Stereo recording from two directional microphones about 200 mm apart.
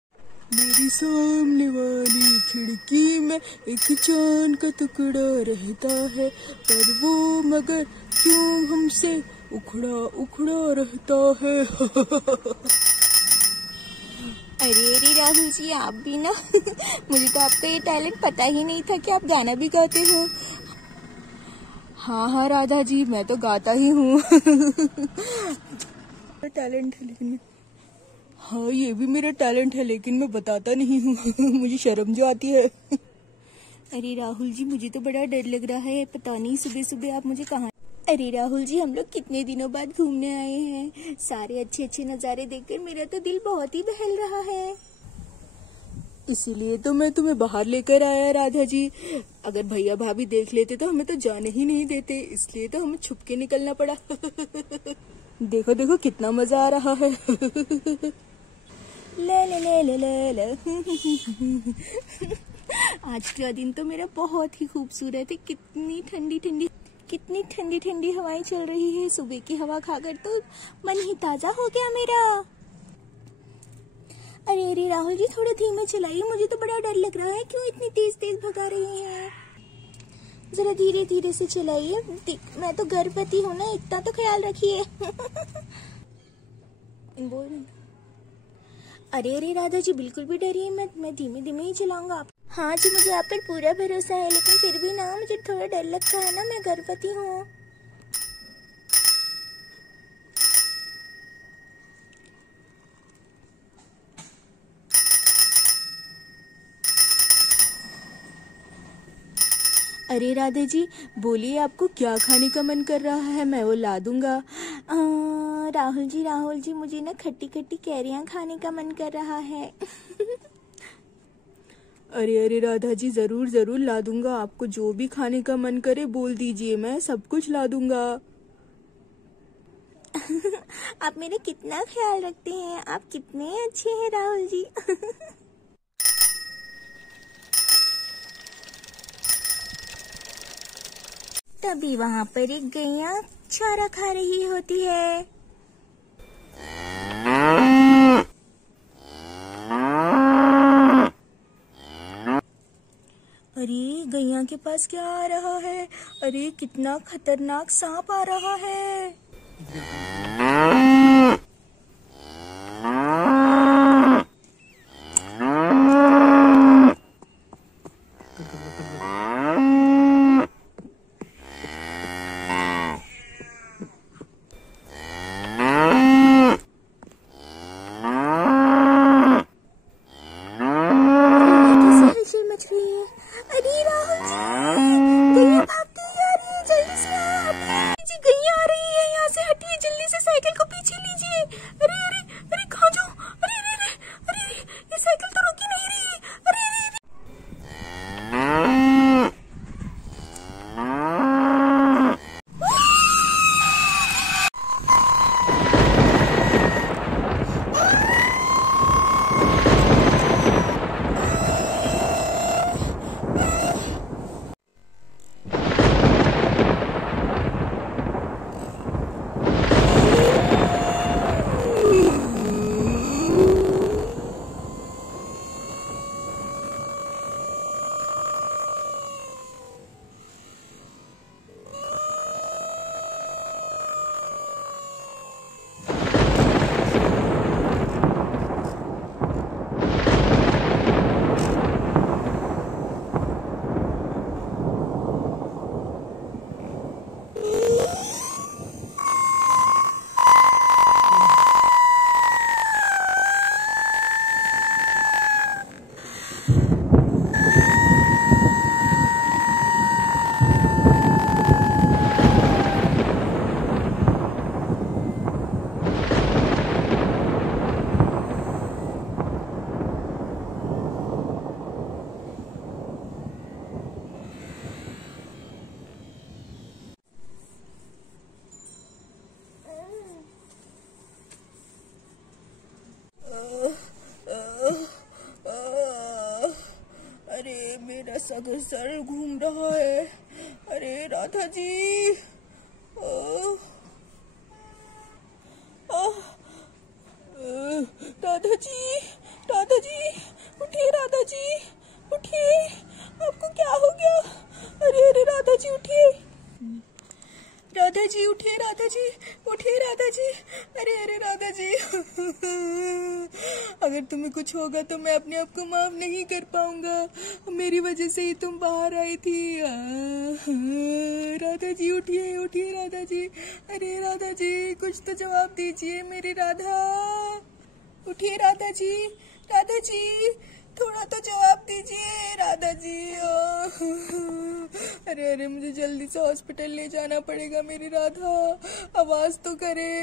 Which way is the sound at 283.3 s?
40° left (ahead or behind).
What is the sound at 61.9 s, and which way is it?
Speech, 40° left (ahead or behind).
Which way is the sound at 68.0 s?
30° left (ahead or behind).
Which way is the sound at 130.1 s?
10° left (ahead or behind).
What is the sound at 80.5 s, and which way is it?
Speech, 15° left (ahead or behind).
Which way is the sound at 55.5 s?
25° left (ahead or behind).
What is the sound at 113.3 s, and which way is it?
Speech, centre (ahead or behind).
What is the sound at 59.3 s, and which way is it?
Speech, 35° left (ahead or behind).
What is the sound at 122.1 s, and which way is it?
Speech, 10° left (ahead or behind).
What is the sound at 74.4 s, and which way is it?
A woman's voice, 25° left (ahead or behind).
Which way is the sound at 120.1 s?
5° left (ahead or behind).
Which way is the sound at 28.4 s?
25° right (ahead or behind).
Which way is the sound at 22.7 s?
25° right (ahead or behind).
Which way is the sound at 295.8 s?
35° left (ahead or behind).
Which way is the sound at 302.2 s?
30° left (ahead or behind).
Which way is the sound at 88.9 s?
20° left (ahead or behind).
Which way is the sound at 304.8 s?
30° left (ahead or behind).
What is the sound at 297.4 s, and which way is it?
Whimper, 30° left (ahead or behind).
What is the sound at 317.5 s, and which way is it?
Speech, 45° left (ahead or behind).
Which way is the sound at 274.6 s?
25° right (ahead or behind).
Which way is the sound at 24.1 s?
5° right (ahead or behind).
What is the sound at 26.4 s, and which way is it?
Speech, 50° right (ahead or behind).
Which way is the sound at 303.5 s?
30° left (ahead or behind).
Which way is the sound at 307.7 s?
35° left (ahead or behind).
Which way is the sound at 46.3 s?
25° left (ahead or behind).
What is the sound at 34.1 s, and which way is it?
A woman's voice, 30° left (ahead or behind).